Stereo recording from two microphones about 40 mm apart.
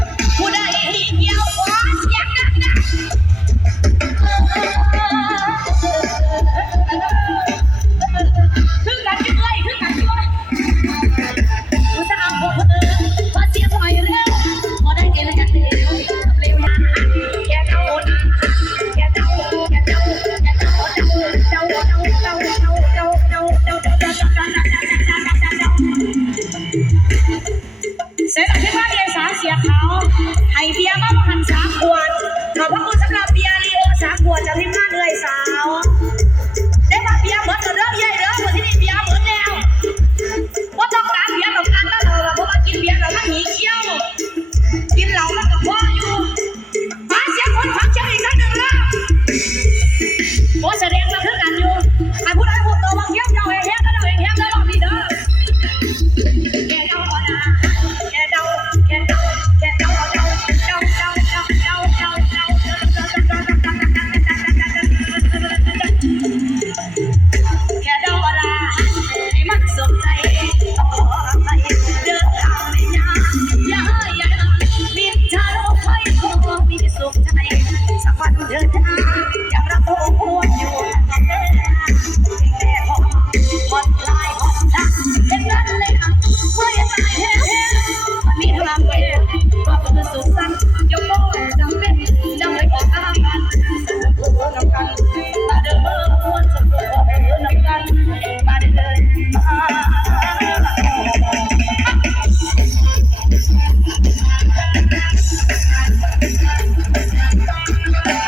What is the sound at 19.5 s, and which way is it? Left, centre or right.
Music, right.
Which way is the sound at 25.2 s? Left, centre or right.
Centre.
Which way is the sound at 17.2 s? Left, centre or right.
Right.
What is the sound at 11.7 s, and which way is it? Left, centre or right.
Music, right.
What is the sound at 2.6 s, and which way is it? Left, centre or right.
Music, centre.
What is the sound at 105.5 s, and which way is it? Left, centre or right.
Music, centre.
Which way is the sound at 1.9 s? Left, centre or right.
Right.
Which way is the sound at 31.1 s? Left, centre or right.
Left.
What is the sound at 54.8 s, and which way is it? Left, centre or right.
Music, right.